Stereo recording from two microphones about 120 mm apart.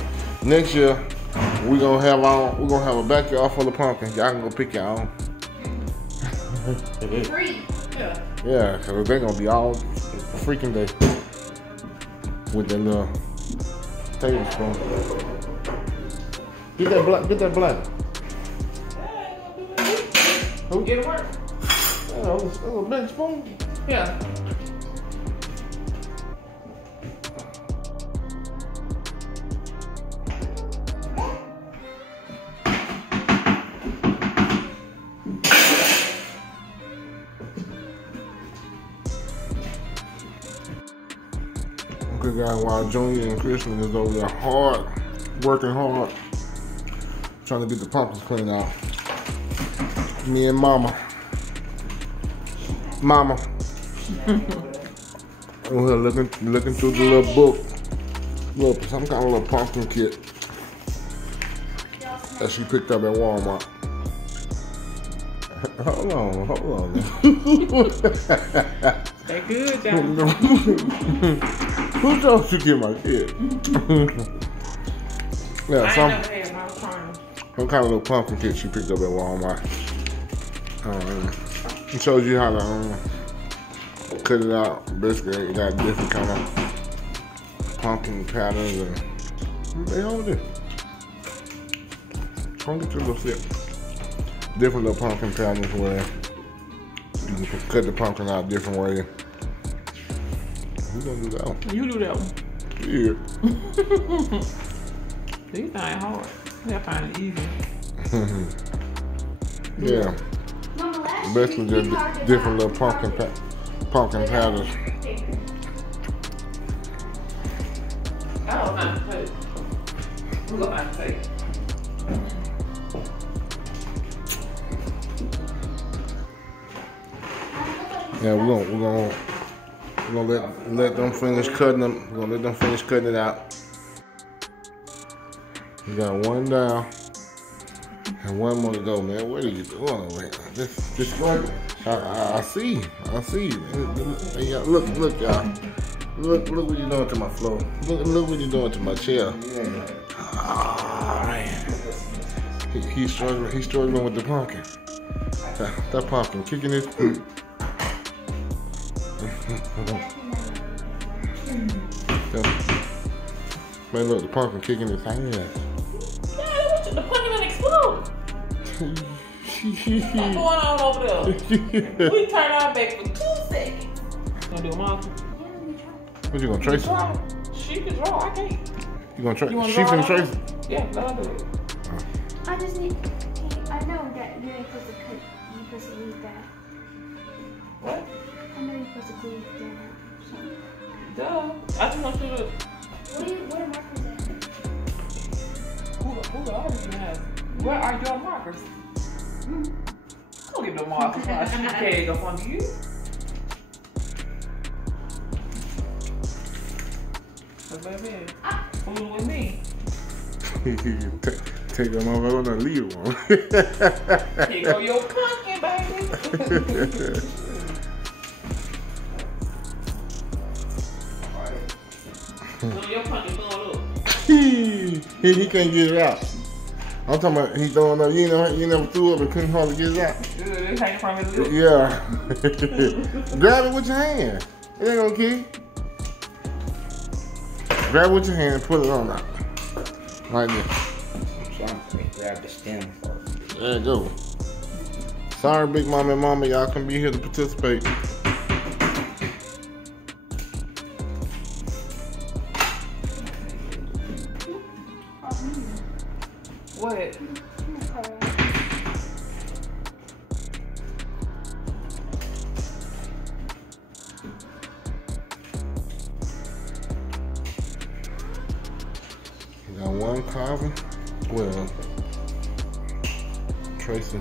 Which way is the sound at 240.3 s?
35° right (ahead or behind).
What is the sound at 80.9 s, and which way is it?
Speech, centre (ahead or behind).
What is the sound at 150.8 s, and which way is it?
Music, centre (ahead or behind).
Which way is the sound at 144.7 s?
25° right (ahead or behind).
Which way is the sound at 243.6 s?
60° right (ahead or behind).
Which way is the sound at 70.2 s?
25° left (ahead or behind).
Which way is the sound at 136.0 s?
Centre (ahead or behind).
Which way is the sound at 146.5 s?
20° right (ahead or behind).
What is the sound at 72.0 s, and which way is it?
Speech, 25° left (ahead or behind).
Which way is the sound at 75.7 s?
35° left (ahead or behind).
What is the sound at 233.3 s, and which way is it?
Speech, 30° right (ahead or behind).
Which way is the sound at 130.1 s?
25° left (ahead or behind).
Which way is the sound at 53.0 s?
30° left (ahead or behind).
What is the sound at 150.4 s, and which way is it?
Music, 20° left (ahead or behind).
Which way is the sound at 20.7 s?
Centre (ahead or behind).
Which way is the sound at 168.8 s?
Centre (ahead or behind).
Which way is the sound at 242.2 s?
80° right.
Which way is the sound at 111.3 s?
5° left (ahead or behind).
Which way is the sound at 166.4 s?
Centre (ahead or behind).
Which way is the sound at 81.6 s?
5° left (ahead or behind).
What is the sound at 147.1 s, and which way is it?
Speech, centre (ahead or behind).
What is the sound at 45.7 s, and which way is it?
Music, 25° left (ahead or behind).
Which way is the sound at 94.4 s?
5° left (ahead or behind).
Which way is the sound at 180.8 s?
Centre (ahead or behind).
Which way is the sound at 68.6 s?
30° left (ahead or behind).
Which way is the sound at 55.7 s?
20° left (ahead or behind).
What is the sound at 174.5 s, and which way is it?
Music, centre (ahead or behind).